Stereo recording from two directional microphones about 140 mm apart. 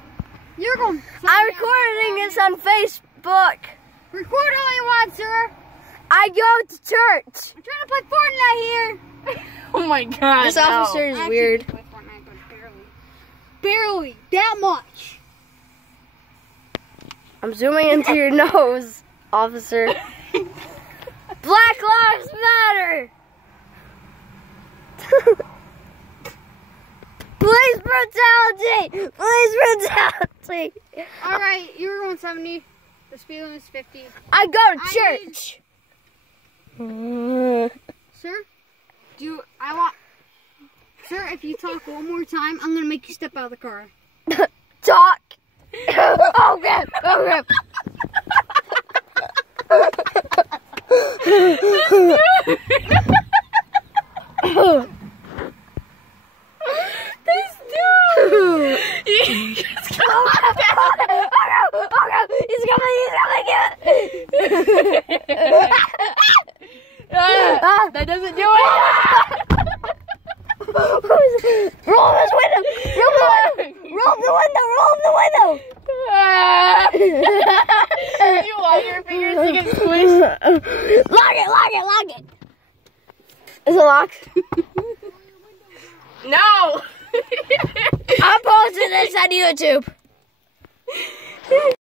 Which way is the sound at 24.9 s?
Centre (ahead or behind).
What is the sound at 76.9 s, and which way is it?
Laughter, 65° left (ahead or behind).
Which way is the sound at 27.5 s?
Centre (ahead or behind).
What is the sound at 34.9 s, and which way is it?
Speech, 70° left (ahead or behind).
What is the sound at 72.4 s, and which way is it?
Snicker, 65° left (ahead or behind).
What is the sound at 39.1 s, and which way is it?
Speech, 15° left (ahead or behind).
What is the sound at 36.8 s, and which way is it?
Humming, 45° left (ahead or behind).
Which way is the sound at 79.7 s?
65° left (ahead or behind).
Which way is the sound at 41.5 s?
10° right (ahead or behind).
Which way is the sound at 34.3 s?
20° left (ahead or behind).